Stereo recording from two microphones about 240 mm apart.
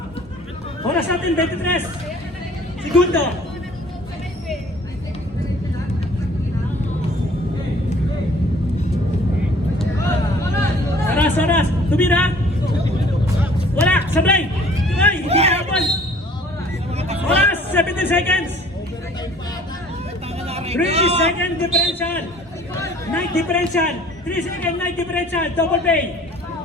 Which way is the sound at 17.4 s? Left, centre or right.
Centre.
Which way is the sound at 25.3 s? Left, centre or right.
Centre.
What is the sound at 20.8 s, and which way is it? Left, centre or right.
A man's voice, right.